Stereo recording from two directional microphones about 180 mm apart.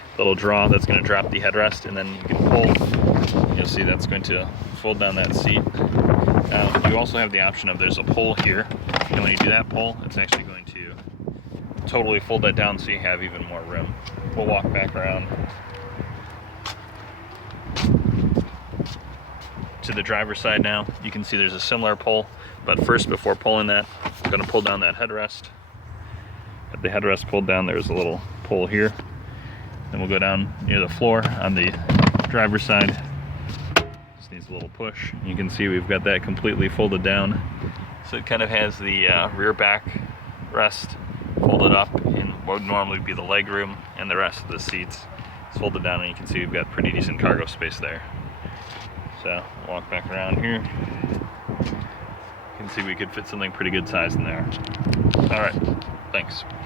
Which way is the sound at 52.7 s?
Centre (ahead or behind).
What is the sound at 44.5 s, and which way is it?
Speech, 10° right (ahead or behind).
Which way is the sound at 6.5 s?
25° left (ahead or behind).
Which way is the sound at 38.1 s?
15° left (ahead or behind).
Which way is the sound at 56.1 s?
Centre (ahead or behind).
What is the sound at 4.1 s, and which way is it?
Speech, 30° left (ahead or behind).